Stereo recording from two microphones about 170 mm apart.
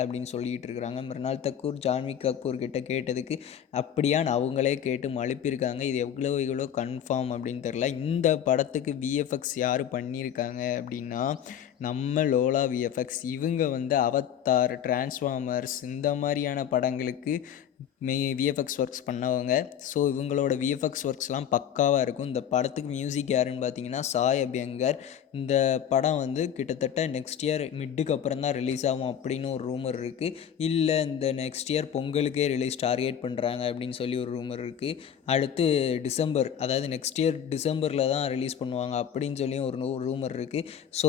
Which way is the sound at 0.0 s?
40° left (ahead or behind).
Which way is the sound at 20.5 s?
50° left (ahead or behind).